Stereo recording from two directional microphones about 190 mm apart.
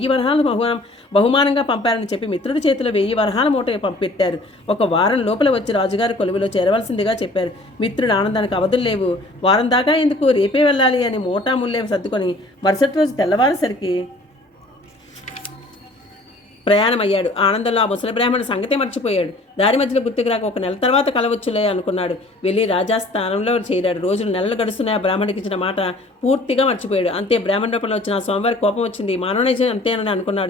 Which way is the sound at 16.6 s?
30° left (ahead or behind).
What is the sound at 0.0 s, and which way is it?
Speech, 30° left (ahead or behind).